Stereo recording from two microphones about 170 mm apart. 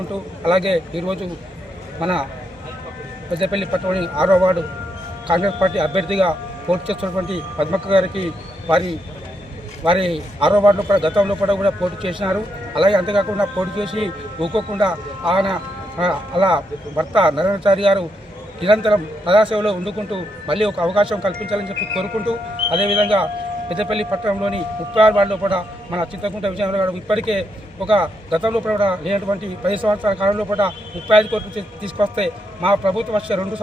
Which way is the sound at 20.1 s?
30° right (ahead or behind).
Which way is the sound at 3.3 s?
30° right (ahead or behind).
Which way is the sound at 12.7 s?
30° right (ahead or behind).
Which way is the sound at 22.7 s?
35° right (ahead or behind).